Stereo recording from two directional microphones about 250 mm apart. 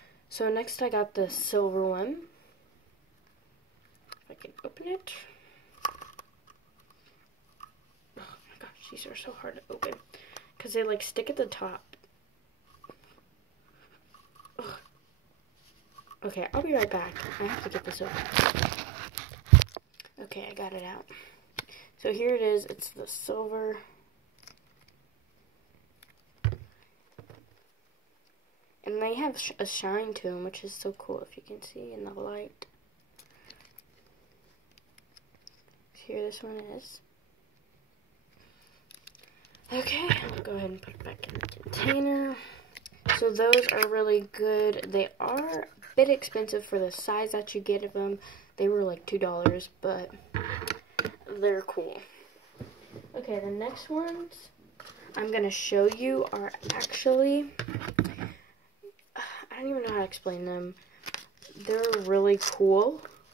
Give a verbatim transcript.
So next I got the silver one. If I can open it. Oh my gosh, these are so hard to open. Because they like stick at the top. Ugh. Okay, I'll be right back. I have to get this open. Okay, I got it out. So here it is. It's the silver. And they have a shine to them, which is so cool if you can see in the light. Here this one is. Okay, I'll go ahead and put it back in the container. So those are really good. They are a bit expensive for the size that you get of them. They were like two dollars, but they're cool. Okay, the next ones I'm going to show you are actually, I don't even know how to explain them. They're really cool.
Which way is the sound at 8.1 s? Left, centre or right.
Left.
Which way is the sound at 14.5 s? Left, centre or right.
Left.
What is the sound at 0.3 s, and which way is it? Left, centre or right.
Speech, left.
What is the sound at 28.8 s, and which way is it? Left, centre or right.
Speech, left.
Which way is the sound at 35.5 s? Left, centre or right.
Left.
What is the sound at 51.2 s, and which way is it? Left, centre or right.
Speech, left.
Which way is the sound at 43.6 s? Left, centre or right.
Left.